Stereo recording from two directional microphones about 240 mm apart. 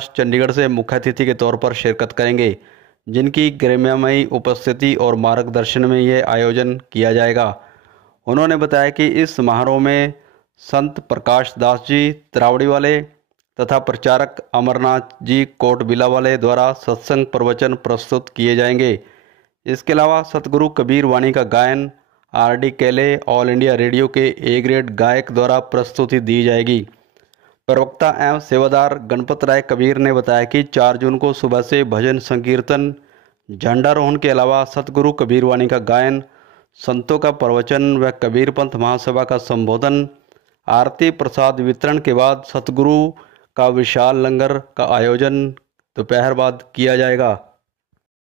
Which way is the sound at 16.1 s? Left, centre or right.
Right.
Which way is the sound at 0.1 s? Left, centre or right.
Right.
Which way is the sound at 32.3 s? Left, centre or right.
Right.